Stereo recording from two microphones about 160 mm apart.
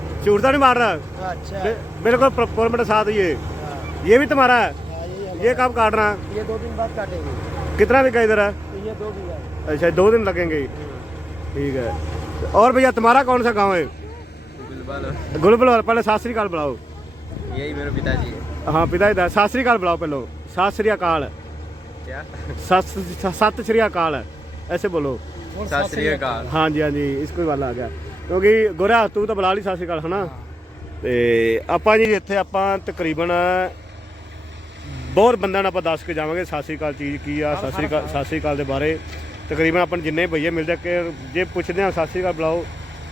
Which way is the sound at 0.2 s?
5° left (ahead or behind).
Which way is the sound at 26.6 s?
10° right (ahead or behind).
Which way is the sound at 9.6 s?
Centre (ahead or behind).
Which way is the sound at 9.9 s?
10° left (ahead or behind).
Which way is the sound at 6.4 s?
15° right (ahead or behind).